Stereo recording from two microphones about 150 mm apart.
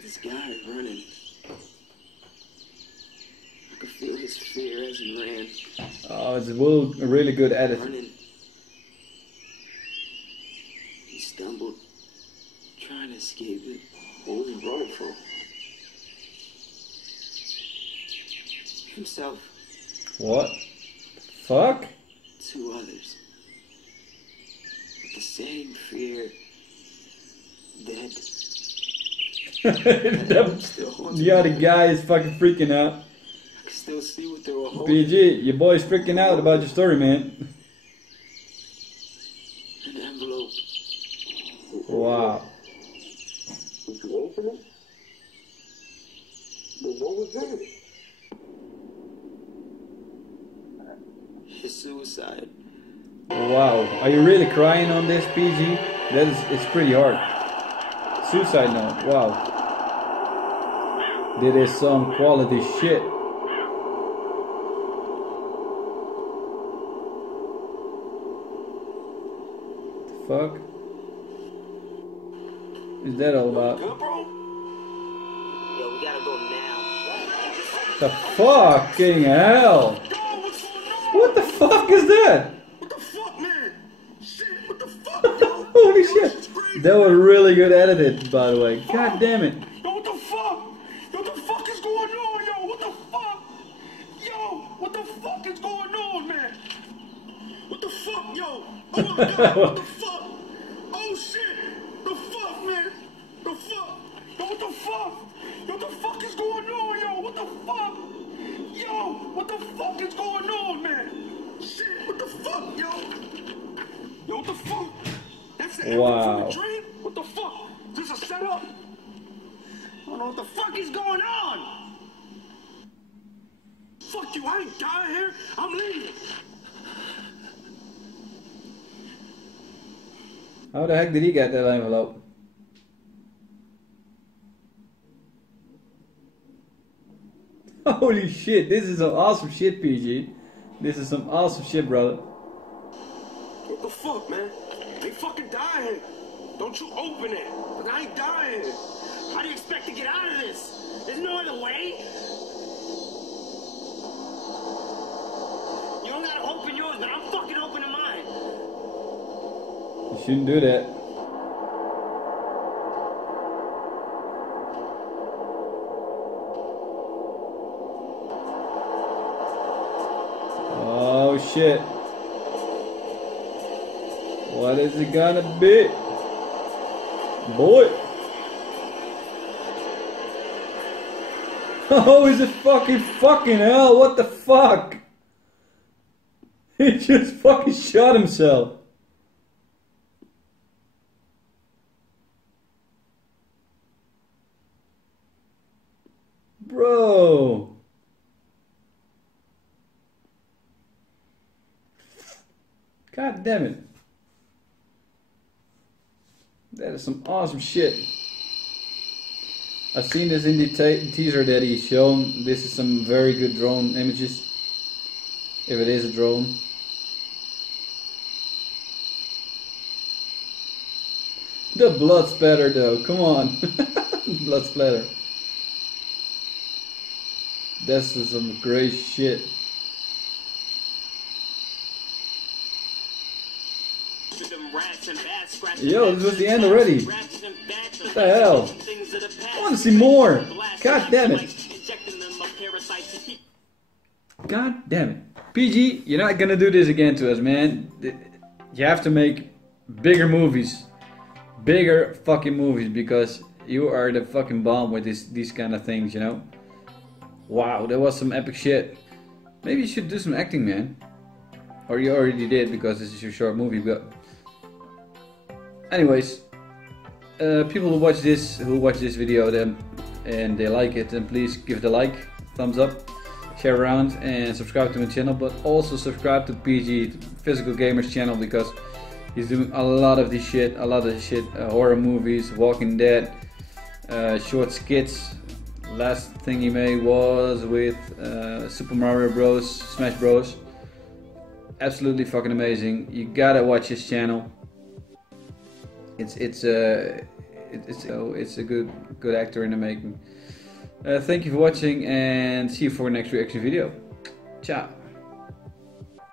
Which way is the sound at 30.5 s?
45° left (ahead or behind).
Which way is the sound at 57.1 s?
45° left (ahead or behind).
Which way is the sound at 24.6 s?
50° left (ahead or behind).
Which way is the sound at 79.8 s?
45° left (ahead or behind).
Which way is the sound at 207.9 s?
50° left (ahead or behind).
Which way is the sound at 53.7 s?
50° left (ahead or behind).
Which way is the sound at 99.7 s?
50° left (ahead or behind).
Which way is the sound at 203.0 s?
20° right (ahead or behind).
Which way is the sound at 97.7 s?
50° left (ahead or behind).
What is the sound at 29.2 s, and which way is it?
Chirp, 50° left (ahead or behind).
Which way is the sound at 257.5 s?
Centre (ahead or behind).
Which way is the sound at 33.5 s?
45° left (ahead or behind).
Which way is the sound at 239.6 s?
25° right (ahead or behind).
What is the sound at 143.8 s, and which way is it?
A man's voice, 45° left (ahead or behind).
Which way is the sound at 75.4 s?
50° left (ahead or behind).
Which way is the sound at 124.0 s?
50° left (ahead or behind).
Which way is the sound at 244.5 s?
25° right (ahead or behind).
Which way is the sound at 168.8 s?
45° left (ahead or behind).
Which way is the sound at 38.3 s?
45° left (ahead or behind).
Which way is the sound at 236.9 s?
45° left (ahead or behind).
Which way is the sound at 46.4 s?
45° left (ahead or behind).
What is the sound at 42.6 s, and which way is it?
Bird vocalization, 50° left (ahead or behind).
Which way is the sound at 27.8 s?
50° left (ahead or behind).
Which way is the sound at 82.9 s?
50° left (ahead or behind).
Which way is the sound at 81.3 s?
20° right (ahead or behind).